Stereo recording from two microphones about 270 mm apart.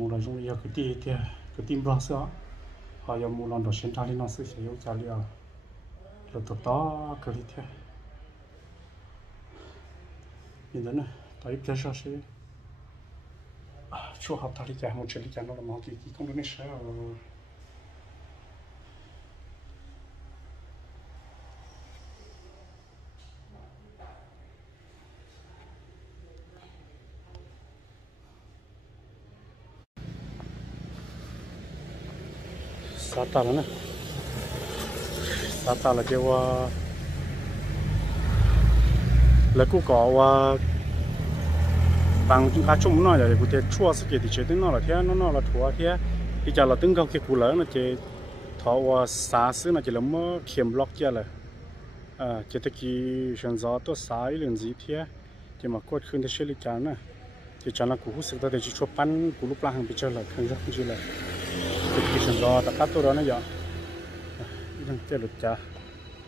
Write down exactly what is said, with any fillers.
mù là dùng giờ cái tí cái cái tim băng sữa họ giờ mù lần đầu先查理老师写有家里啊，了到到个里天，现在呢，到一边上是啊，说好他里家我这里家那了嘛，给给公的那事儿。sát ta了呢，sát ta了就ว่าแล้วกูก็ว่าบางจุดอาชุ่มน้อยเลยกูจะชั่วสักกี่ที่เชื่อน้อยละเท่าน้อยละถั่วเท่าที่จะเราตึงเขาเกี่ยวกูเลยนะจะถ้าว่าสาซื้อนะจะเราไม่เข็มล็อกเจ้าเลยอ่าจะตะกี้ฉันจะตัวสายหรือสีเท่าจะมากดขึ้นที่เชื่อลิจานะจะจานละกูรู้สึกแต่จะชั่วปั้นกูรูปร่างไปเจอเลยขึ้นรักจริงเลยที่ฉันรอแต่คัดตัวเราเนี่ยอย่างนี่มันเจ้าหลุดจ้า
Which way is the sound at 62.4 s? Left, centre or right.
Centre.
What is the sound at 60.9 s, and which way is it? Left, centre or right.
Vehicle, left.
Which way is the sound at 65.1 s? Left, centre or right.
Centre.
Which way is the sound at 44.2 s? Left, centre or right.
Centre.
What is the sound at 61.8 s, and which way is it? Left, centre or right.
Vehicle, centre.